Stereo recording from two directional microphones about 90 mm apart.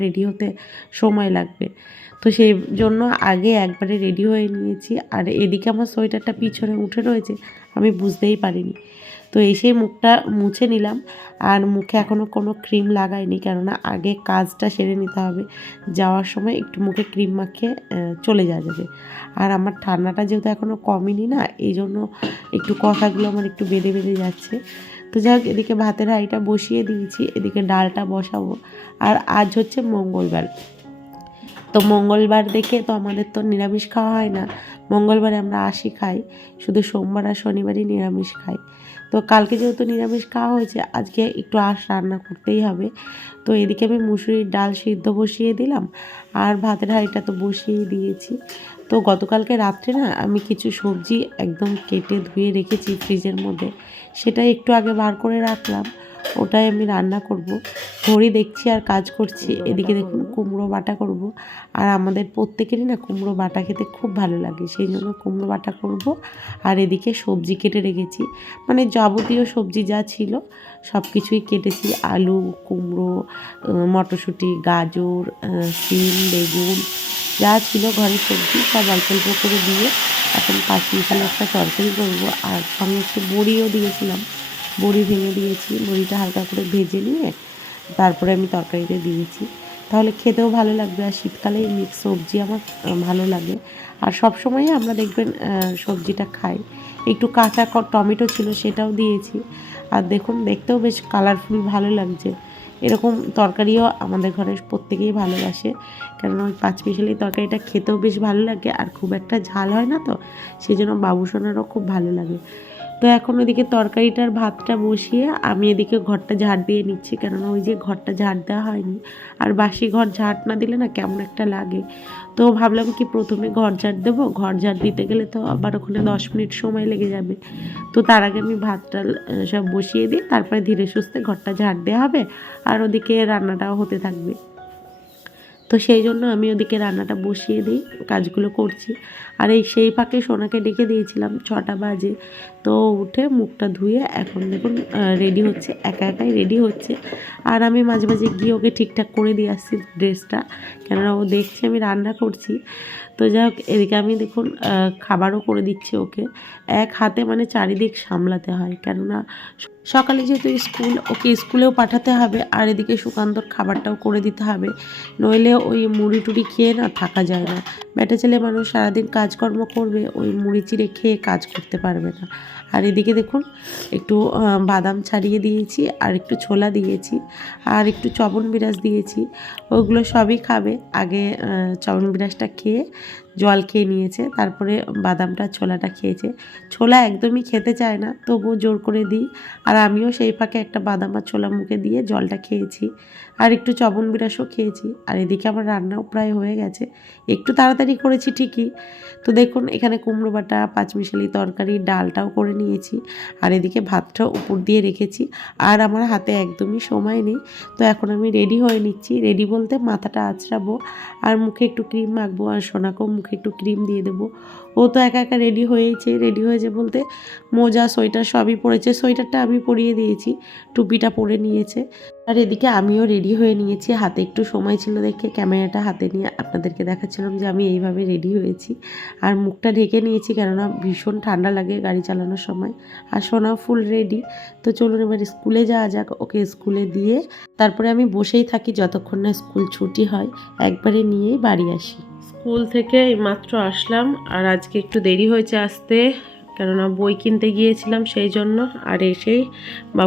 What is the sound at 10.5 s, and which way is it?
Speech, 20° left (ahead or behind).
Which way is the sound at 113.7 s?
20° left (ahead or behind).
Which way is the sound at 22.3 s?
30° left (ahead or behind).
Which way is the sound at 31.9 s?
20° left (ahead or behind).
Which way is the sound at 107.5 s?
30° left (ahead or behind).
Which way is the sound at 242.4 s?
5° right (ahead or behind).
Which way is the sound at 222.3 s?
45° left (ahead or behind).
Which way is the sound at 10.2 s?
5° left (ahead or behind).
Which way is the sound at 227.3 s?
30° left (ahead or behind).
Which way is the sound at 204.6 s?
35° left (ahead or behind).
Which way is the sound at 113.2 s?
10° left (ahead or behind).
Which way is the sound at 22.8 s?
25° left (ahead or behind).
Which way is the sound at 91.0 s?
25° left (ahead or behind).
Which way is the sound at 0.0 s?
20° left (ahead or behind).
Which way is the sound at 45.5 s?
25° left (ahead or behind).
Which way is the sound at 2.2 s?
20° left (ahead or behind).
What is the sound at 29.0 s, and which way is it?
Speech, 30° left (ahead or behind).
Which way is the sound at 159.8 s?
45° left (ahead or behind).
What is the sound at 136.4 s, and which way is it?
A woman's voice, 15° left (ahead or behind).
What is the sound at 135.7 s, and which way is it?
Speech, 20° left (ahead or behind).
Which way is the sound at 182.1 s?
30° left (ahead or behind).